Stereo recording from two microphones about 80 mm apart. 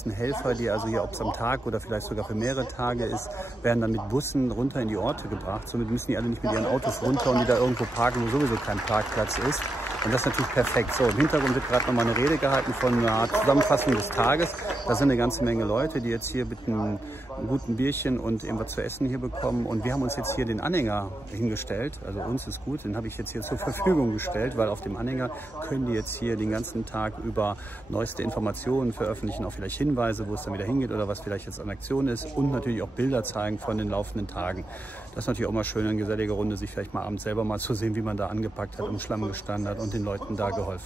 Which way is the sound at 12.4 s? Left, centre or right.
Left.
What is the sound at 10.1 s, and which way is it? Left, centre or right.
Speech, left.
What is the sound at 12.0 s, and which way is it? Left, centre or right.
Speech, left.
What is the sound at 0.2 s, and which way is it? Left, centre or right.
Speech, left.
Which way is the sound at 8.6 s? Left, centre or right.
Centre.